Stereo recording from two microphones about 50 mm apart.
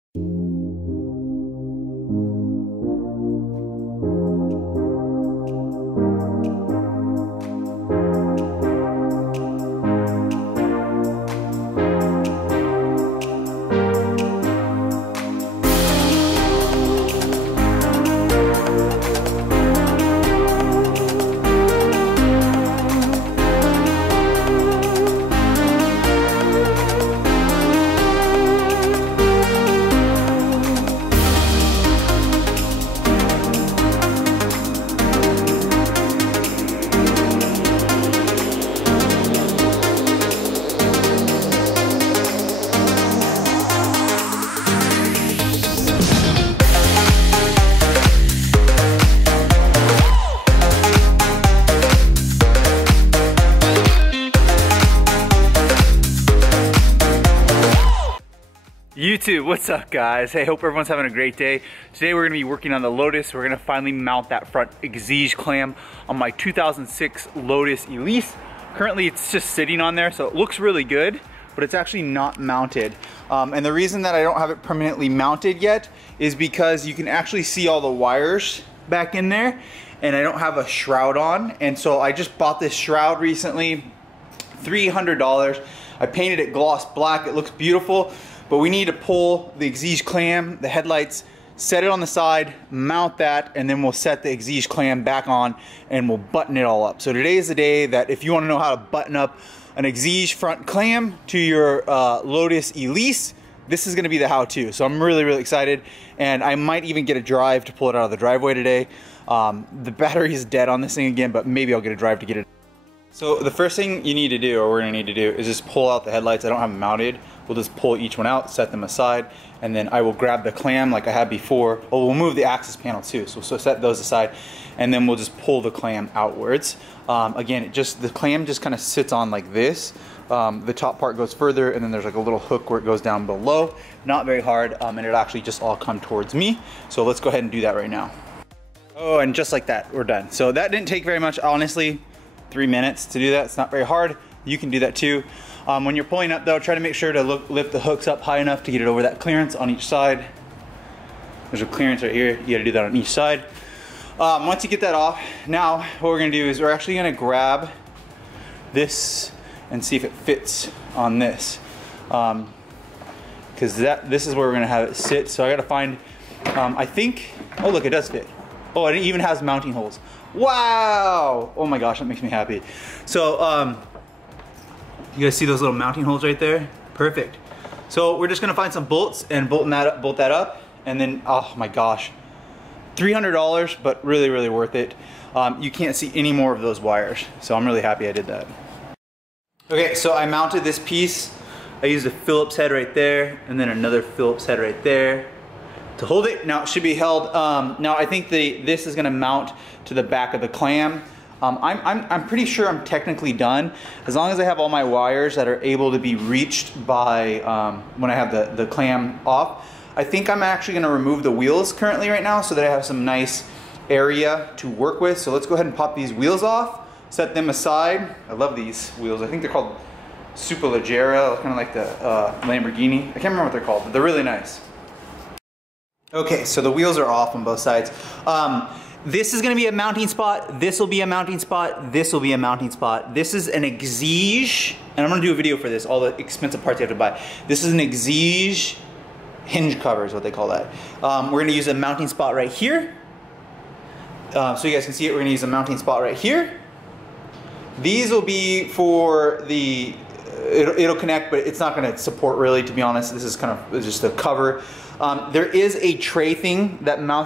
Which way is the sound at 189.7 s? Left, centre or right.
Centre.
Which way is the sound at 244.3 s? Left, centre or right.
Centre.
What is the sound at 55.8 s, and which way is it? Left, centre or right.
Music, centre.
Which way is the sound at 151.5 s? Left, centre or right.
Centre.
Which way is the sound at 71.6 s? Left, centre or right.
Right.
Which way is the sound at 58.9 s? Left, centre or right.
Centre.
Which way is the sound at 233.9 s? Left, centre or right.
Centre.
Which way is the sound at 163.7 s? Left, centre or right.
Centre.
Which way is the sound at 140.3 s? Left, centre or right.
Centre.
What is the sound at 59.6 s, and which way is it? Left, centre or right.
Speech, centre.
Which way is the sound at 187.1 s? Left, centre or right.
Centre.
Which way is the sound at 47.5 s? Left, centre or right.
Centre.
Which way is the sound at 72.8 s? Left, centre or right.
Centre.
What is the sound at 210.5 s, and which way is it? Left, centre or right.
Speech, centre.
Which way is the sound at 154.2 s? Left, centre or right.
Centre.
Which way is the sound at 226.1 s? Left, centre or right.
Centre.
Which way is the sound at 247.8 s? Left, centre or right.
Centre.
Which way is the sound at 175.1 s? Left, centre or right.
Centre.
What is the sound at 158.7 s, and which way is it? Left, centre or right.
Speech, centre.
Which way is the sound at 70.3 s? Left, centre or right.
Centre.